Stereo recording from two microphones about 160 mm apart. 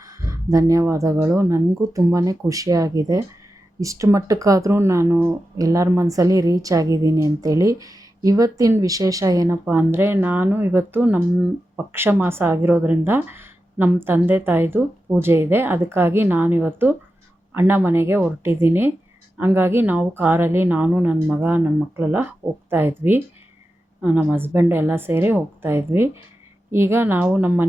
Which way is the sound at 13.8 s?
15° right (ahead or behind).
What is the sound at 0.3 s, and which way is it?
Speech, 20° right (ahead or behind).